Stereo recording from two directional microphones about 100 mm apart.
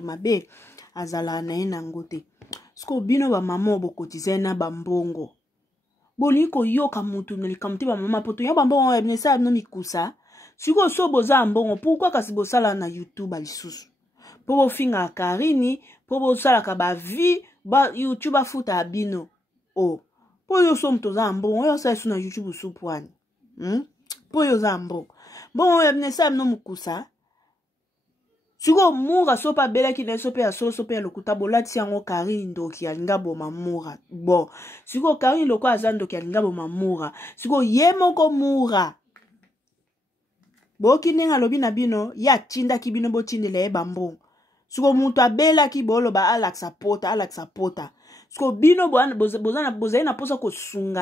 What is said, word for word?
mabe azala na ina ngote. Sko bino ba mama bokotize na bambongo. Boliko yoka mutu nelikamte ba mama poto ya bambongo ya binesa no mikusa. Siko so boza mbongo pourquoi kasi bosala na YouTube alisusu. Po bo finga karini, po bo sala ka ba vie ba YouTube afuta abino. Oh. Po yo so mtoza mbongo yo sa na YouTube supwani. Hmm? Po yo za mbongo. Bon ya binesa no mukusa. Siko mura sopa bela ki na sope ya so sope ya lokuta bolati yango Karine ndoki alinga boma mura. Bon, siko Karine loko azan ndoki alinga boma mura. Siko ye moko mura. Boki nenga lobi na bino ya tinda ki bino bo tindele e bambon. Siko mutu abela ki bolo ba alaksa pota alaksa pota. Siko bino bozana bozana posa ko sunga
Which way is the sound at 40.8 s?
35° left (ahead or behind).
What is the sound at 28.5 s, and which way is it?
A woman's voice, 35° left (ahead or behind).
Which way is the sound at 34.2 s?
30° left (ahead or behind).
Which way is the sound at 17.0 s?
25° left (ahead or behind).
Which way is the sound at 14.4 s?
20° left (ahead or behind).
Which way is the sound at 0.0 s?
35° left (ahead or behind).